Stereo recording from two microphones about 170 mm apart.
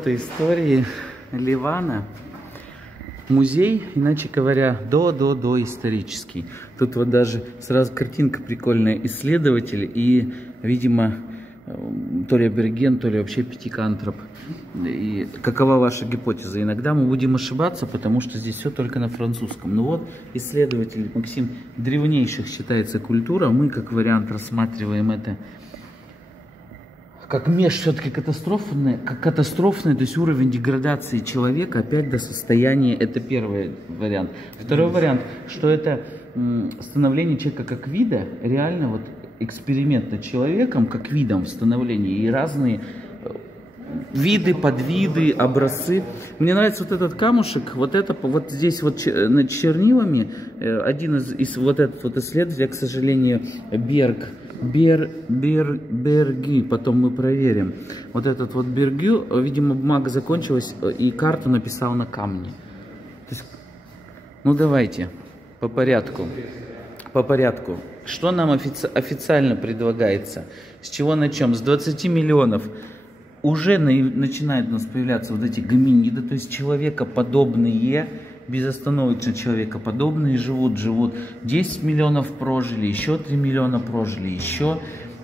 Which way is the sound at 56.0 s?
25° left (ahead or behind).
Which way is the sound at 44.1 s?
5° right (ahead or behind).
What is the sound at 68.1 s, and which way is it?
Speech, centre (ahead or behind).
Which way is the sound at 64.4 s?
5° left (ahead or behind).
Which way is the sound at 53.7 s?
30° left (ahead or behind).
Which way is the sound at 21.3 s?
10° left (ahead or behind).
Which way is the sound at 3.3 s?
10° right (ahead or behind).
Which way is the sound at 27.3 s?
10° right (ahead or behind).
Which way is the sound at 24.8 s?
5° right (ahead or behind).